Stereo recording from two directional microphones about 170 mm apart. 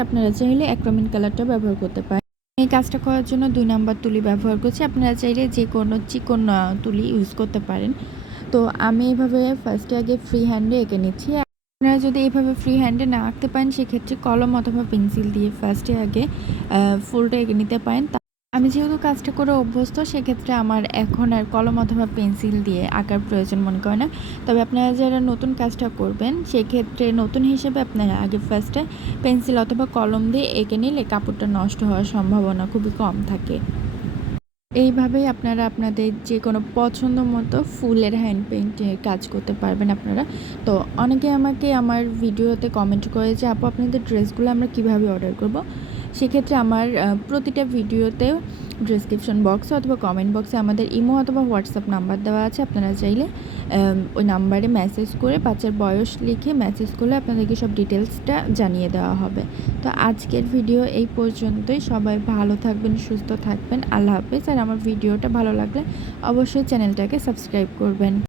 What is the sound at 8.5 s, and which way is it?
A woman's voice, 25° right (ahead or behind).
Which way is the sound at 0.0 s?
35° right (ahead or behind).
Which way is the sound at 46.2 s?
35° right (ahead or behind).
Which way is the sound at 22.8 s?
45° right (ahead or behind).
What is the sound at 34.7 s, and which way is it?
A woman's voice, 50° right (ahead or behind).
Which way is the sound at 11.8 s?
45° right (ahead or behind).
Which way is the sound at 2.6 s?
45° right (ahead or behind).